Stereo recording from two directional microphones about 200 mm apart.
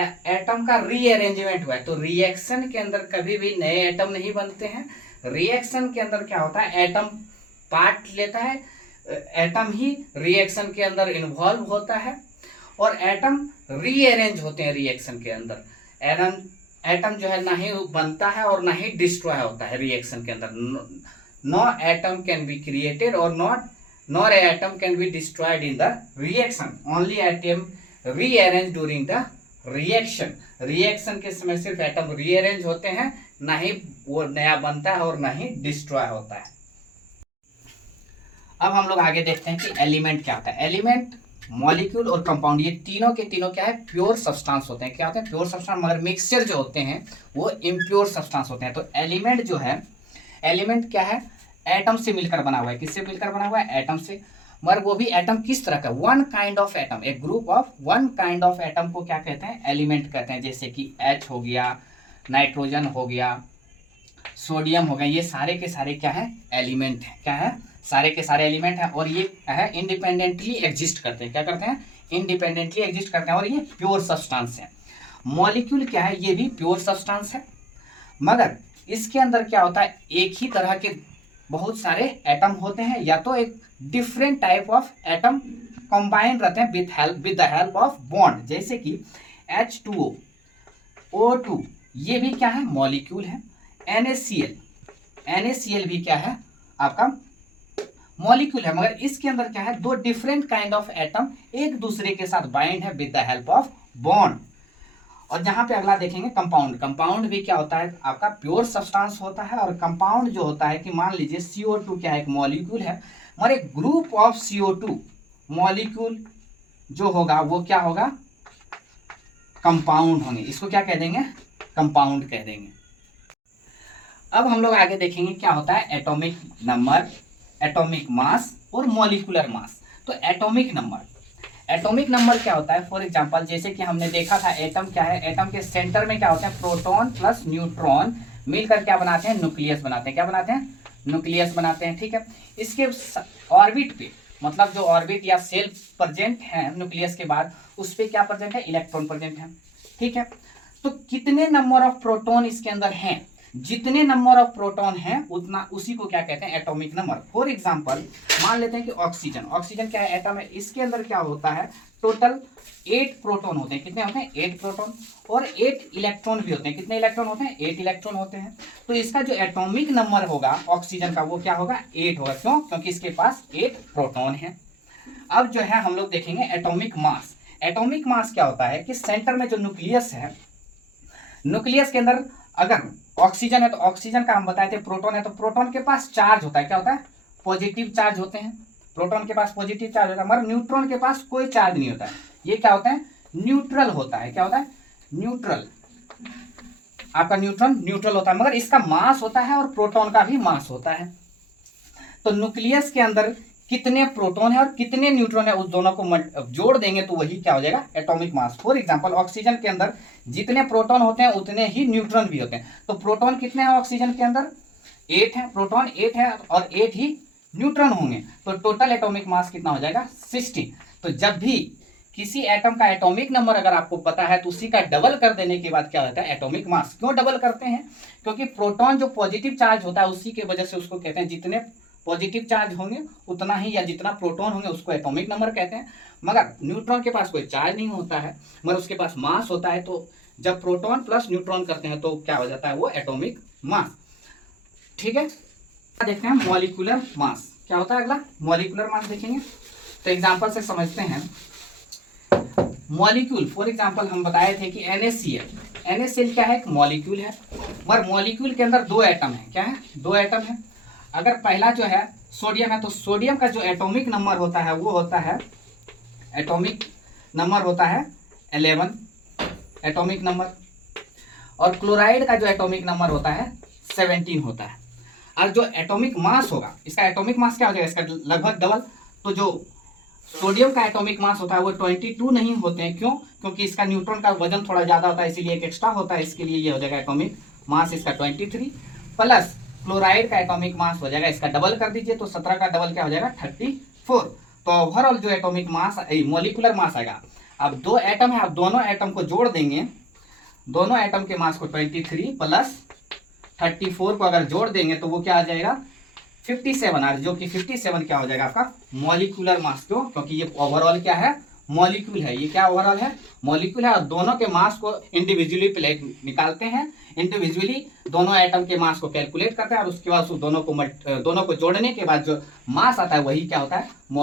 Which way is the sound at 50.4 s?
20° left (ahead or behind).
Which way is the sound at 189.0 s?
30° left (ahead or behind).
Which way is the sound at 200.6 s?
40° left (ahead or behind).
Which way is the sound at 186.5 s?
10° left (ahead or behind).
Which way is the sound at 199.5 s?
20° left (ahead or behind).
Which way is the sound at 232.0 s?
35° left (ahead or behind).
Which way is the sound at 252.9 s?
30° left (ahead or behind).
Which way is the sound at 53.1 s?
10° left (ahead or behind).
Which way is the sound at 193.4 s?
10° left (ahead or behind).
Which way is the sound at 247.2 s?
35° left (ahead or behind).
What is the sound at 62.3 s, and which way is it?
Speech, 5° left (ahead or behind).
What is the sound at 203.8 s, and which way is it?
Speech, 35° left (ahead or behind).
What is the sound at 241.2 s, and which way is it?
Speech, 35° left (ahead or behind).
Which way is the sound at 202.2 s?
20° left (ahead or behind).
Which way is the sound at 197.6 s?
40° left (ahead or behind).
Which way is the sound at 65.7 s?
10° left (ahead or behind).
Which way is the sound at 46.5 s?
20° left (ahead or behind).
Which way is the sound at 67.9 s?
15° left (ahead or behind).